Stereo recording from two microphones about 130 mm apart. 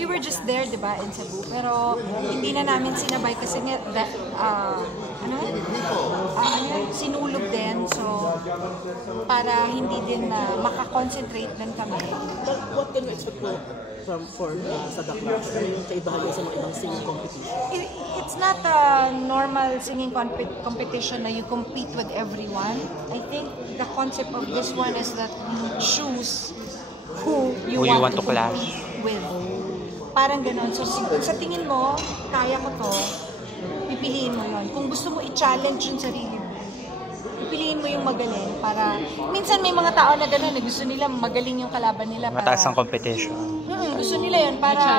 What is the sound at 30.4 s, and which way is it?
A woman's voice, 50° right (ahead or behind).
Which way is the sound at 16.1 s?
50° left (ahead or behind).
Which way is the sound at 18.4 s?
50° right (ahead or behind).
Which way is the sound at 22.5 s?
50° right (ahead or behind).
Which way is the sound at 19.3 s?
20° right (ahead or behind).